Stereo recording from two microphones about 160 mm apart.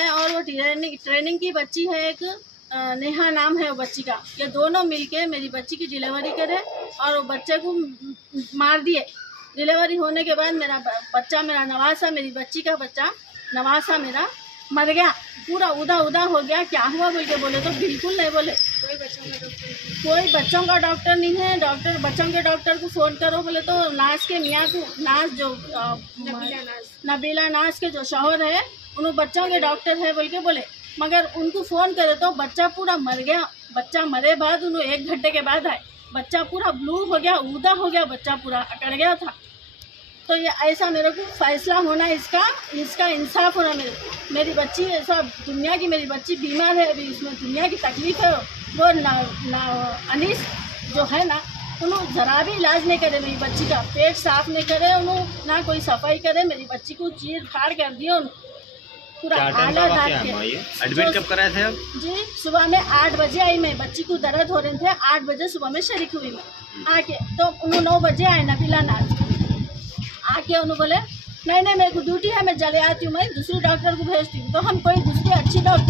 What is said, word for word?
और वो training training की बच्ची है, एक नेहा नाम है वो बच्ची का। ये दोनों मिलके मेरी बच्ची की डिलीवरी करे और वो बच्चे को मार दिए। डिलीवरी होने के बाद मेरा बच्चा, मेरा नवासा, मेरी बच्ची का बच्चा नवासा मेरा मर गया, पूरा उदा उदा हो गया। क्या हुआ बोल के बोले तो बिल्कुल नहीं बोले। कोई बच्चों का डॉक्टर कोई बच्चों का डॉक्टर नहीं है। डॉक्टर बच्चों के डॉक्टर को फ़ोन करो बोले तो नाज के मियाँ को, नाज जो नबीला नाज नबीला नाज के जो शौहर है उन बच्चों के डॉक्टर है बोल के बोले, मगर उनको फ़ोन करे तो बच्चा पूरा मर गया। बच्चा मरे बाद उन्होंने एक घंटे के बाद आए, बच्चा पूरा ब्लू हो गया, उदा हो गया, बच्चा पूरा अकड़ गया था। तो ये ऐसा मेरे को फैसला होना, इसका इसका इंसाफ होना। मेरे मेरी बच्ची ऐसा, दुनिया की मेरी बच्ची बीमार है अभी, इसमें दुनिया की तकलीफ है। वो ना, ना अनीस जो है ना, उन्होंने ज़रा भी इलाज नहीं करे मेरी बच्ची का, पेट साफ नहीं करे उन्होंने, ना कोई सफाई करे। मेरी बच्ची को चीर फाड़ कर दिया उन्होंने पूरा हालत। एडमिट कब कराए थे आप? जी सुबह में आठ बजे आई मैं, बच्ची को दर्द हो रहे थे, आठ बजे सुबह में शरीक हुई मैं आके। तो उन्होंने नौ बजे आए नबीला नाज आके, उन्होंने बोले नहीं नहीं मेरे को ड्यूटी है, मैं चले आती हूँ, मैं दूसरी डॉक्टर को भेजती हूँ। तो हम कोई दूसरी अच्छी डॉक्टर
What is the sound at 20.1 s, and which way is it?
Speech, 45° right (ahead or behind).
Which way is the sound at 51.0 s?
45° right (ahead or behind).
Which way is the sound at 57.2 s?
45° right (ahead or behind).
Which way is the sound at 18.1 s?
45° right (ahead or behind).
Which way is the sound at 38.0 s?
45° right (ahead or behind).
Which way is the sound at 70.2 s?
35° right (ahead or behind).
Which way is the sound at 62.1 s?
45° right (ahead or behind).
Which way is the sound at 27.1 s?
45° right (ahead or behind).